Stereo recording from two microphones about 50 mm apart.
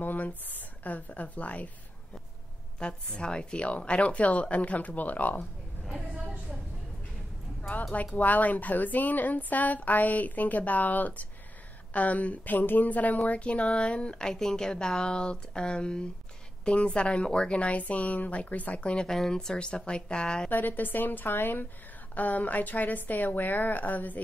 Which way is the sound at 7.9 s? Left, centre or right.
Left.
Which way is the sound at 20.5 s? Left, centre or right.
Left.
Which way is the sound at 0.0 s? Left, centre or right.
Left.